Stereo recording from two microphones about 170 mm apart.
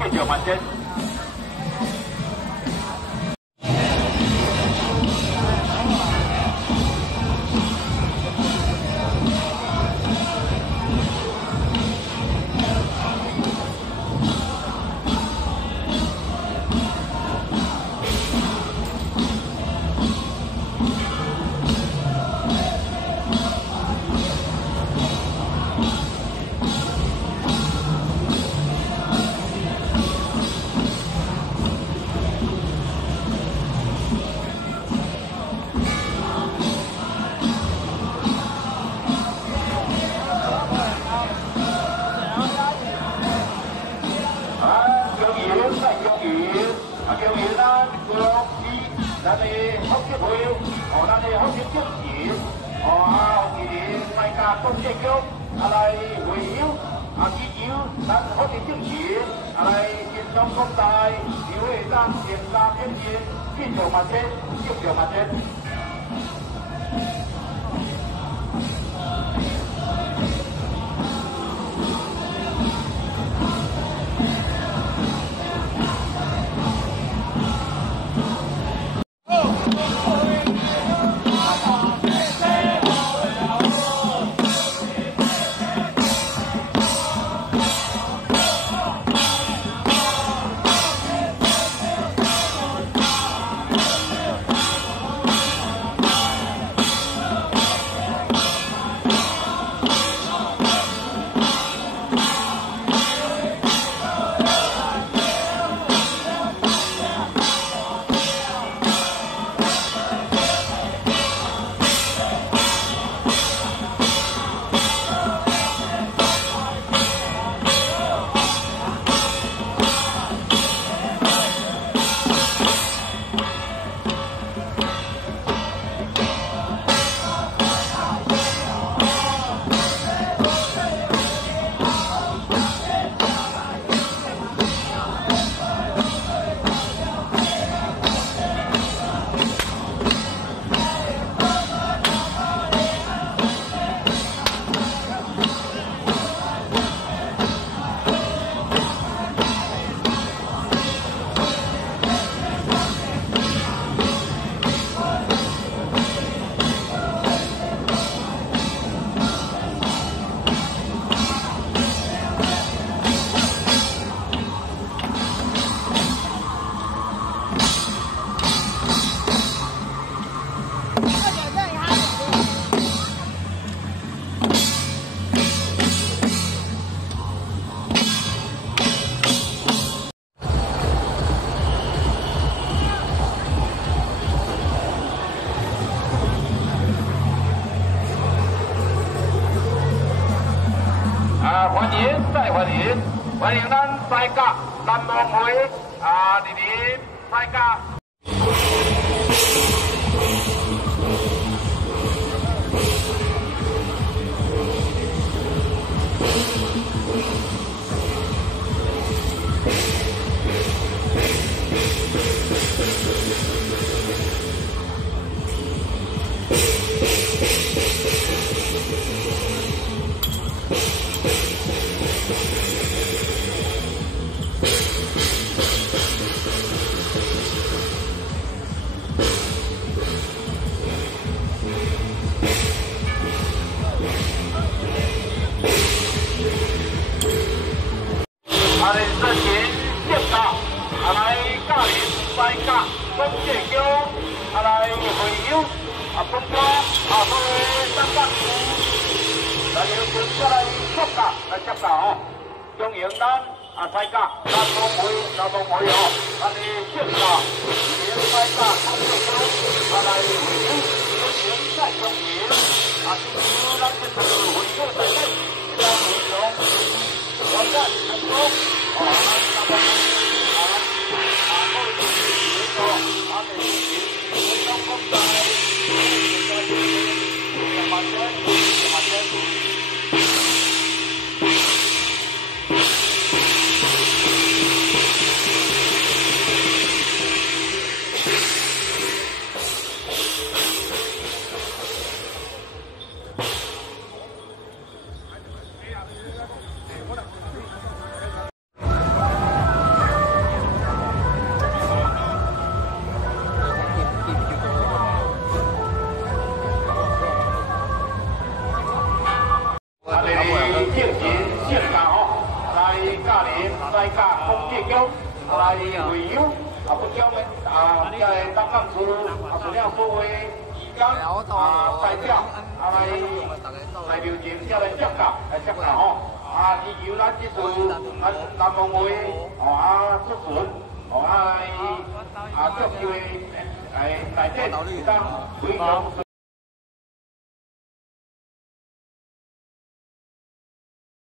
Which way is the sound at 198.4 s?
45° right (ahead or behind).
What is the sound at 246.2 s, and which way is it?
Vehicle, centre (ahead or behind).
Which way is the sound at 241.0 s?
Centre (ahead or behind).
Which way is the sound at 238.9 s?
5° left (ahead or behind).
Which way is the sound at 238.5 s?
5° right (ahead or behind).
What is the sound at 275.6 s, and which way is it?
Music, 40° left (ahead or behind).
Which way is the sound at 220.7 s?
45° right (ahead or behind).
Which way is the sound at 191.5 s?
Centre (ahead or behind).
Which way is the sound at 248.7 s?
10° right (ahead or behind).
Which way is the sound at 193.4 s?
10° left (ahead or behind).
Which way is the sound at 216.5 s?
45° right (ahead or behind).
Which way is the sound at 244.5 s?
5° left (ahead or behind).